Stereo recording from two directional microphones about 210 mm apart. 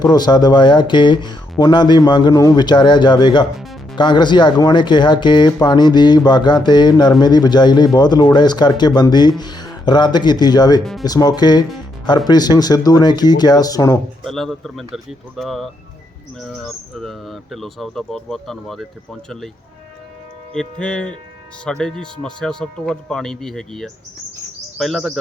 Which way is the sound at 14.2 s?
Centre (ahead or behind).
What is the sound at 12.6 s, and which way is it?
Speech, 20° left (ahead or behind).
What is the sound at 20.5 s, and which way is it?
Speech, 5° left (ahead or behind).